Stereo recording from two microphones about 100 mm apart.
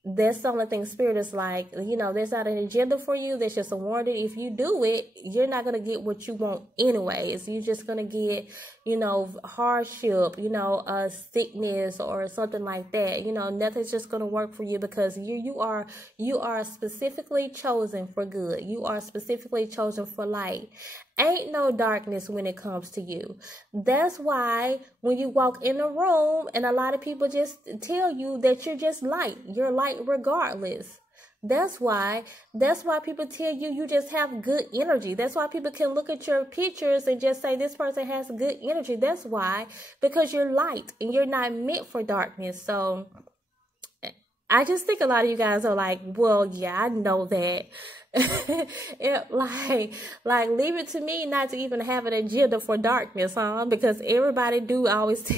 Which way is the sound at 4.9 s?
35° right (ahead or behind).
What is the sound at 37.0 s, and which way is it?
A woman's voice, 15° right (ahead or behind).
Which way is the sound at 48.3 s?
20° right (ahead or behind).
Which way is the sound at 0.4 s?
30° right (ahead or behind).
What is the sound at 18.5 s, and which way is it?
A woman's voice, 25° right (ahead or behind).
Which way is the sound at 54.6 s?
35° right (ahead or behind).